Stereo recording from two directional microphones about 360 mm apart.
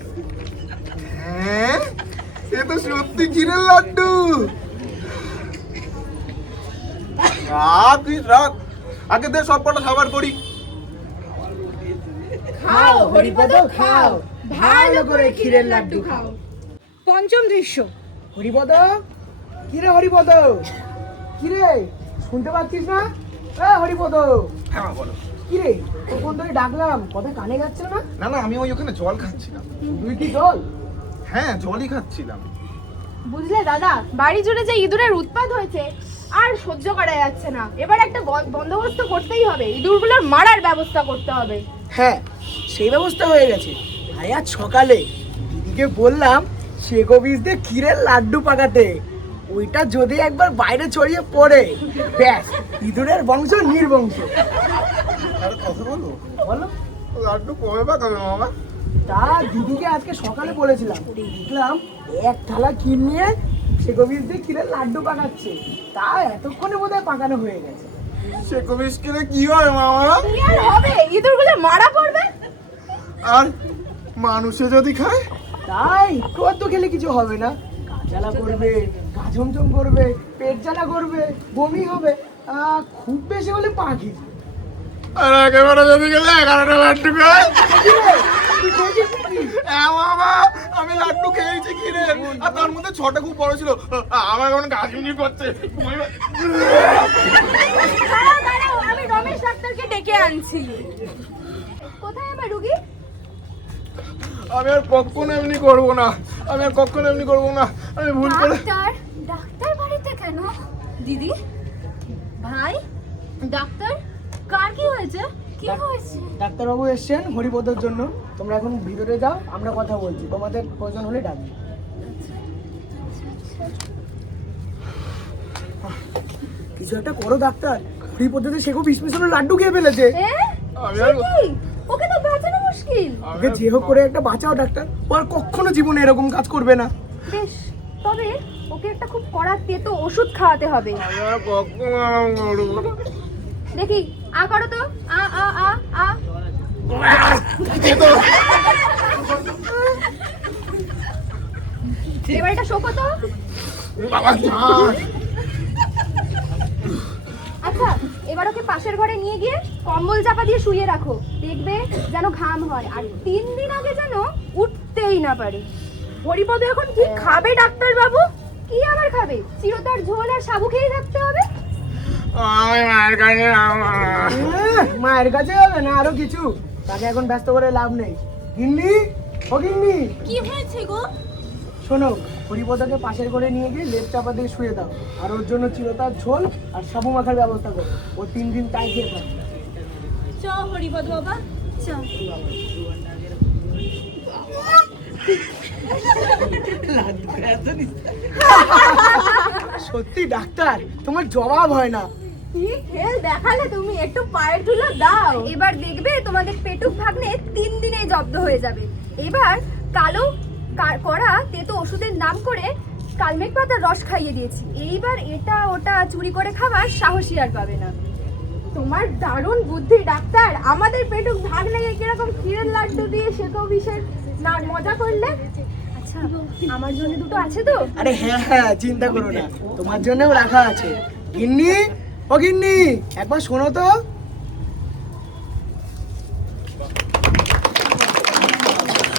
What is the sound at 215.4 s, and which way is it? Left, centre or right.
A woman's voice, centre.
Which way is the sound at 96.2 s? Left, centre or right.
Right.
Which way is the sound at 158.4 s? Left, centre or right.
Centre.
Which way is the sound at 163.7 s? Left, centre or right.
Centre.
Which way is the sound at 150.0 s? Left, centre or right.
Right.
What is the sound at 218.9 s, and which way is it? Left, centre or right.
Speech, centre.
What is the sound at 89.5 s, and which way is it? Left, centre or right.
Speech, centre.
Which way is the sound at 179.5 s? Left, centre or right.
Centre.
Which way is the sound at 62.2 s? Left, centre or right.
Centre.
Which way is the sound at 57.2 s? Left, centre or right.
Centre.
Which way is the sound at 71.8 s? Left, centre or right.
Centre.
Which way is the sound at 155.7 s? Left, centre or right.
Right.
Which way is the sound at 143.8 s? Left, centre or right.
Centre.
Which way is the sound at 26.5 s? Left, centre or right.
Centre.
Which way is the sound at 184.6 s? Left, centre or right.
Centre.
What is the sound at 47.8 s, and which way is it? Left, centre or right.
Speech, centre.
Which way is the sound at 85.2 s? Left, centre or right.
Centre.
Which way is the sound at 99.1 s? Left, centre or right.
Centre.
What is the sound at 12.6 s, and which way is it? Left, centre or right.
A woman's voice, left.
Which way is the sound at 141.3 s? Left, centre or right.
Centre.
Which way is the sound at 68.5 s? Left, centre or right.
Centre.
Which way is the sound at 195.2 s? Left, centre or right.
Right.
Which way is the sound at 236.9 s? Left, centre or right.
Right.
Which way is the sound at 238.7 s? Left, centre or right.
Right.